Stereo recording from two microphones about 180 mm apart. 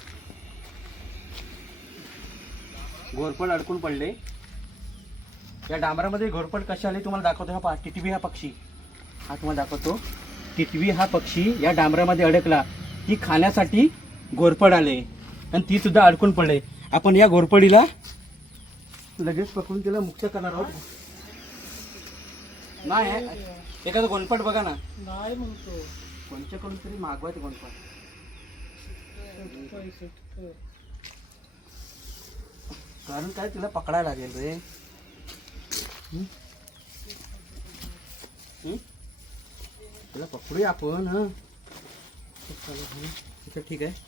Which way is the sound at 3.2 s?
Centre (ahead or behind).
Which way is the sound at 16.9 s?
40° left (ahead or behind).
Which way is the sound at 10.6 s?
Centre (ahead or behind).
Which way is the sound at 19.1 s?
15° right (ahead or behind).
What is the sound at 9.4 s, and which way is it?
Speech, 10° left (ahead or behind).